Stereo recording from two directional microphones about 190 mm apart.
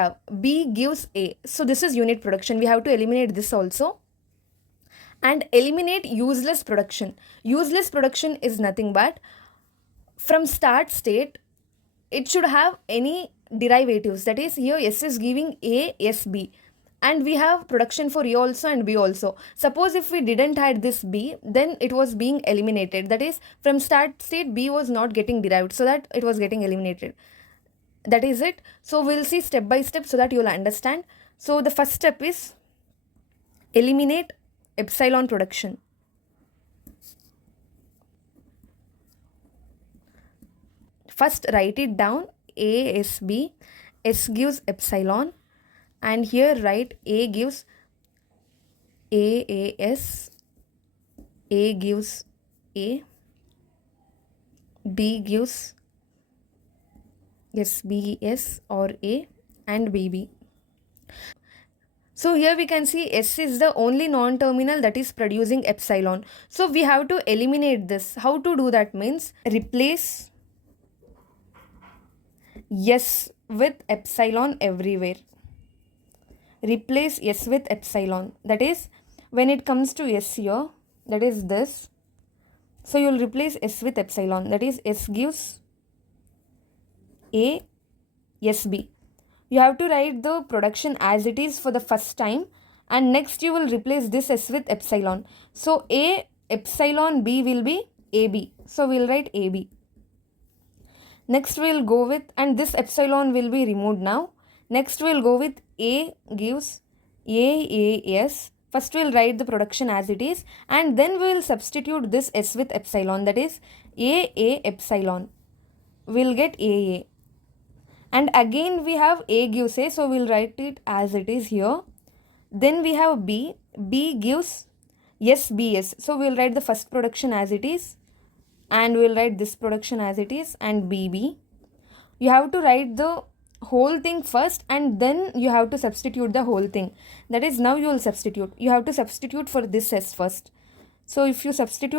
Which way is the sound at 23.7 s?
35° left (ahead or behind).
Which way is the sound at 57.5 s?
45° left (ahead or behind).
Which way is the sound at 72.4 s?
35° left (ahead or behind).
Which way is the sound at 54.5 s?
40° left (ahead or behind).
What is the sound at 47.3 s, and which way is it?
Speech, 40° left (ahead or behind).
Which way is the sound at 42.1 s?
25° left (ahead or behind).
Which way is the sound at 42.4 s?
40° left (ahead or behind).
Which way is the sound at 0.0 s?
40° left (ahead or behind).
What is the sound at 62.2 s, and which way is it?
Speech, 35° left (ahead or behind).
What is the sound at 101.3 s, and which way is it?
A woman's voice, 30° left (ahead or behind).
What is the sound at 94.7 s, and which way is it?
A woman's voice, 30° left (ahead or behind).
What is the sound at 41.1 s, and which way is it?
Speech, 40° left (ahead or behind).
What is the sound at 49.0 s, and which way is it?
Speech, 40° left (ahead or behind).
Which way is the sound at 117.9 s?
30° left (ahead or behind).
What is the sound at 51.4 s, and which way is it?
A woman's voice, 40° left (ahead or behind).